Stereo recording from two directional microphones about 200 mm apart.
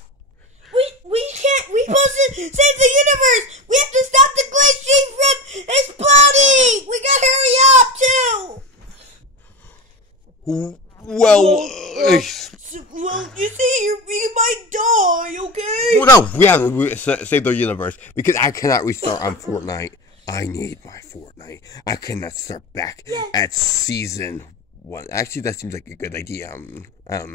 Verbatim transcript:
We we can't. We supposed to save the universe. We have to stop the glacier from exploding. We gotta hurry up too. Well, well, uh, so, well, you see, you you might die. Okay. Well, no, we have to save the universe because I cannot restart on Fortnite. I need my Fortnite. I cannot start back yes. at season one. Actually, that seems like a good idea. Um, I don't know.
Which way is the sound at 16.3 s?
10° left (ahead or behind).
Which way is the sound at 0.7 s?
30° right (ahead or behind).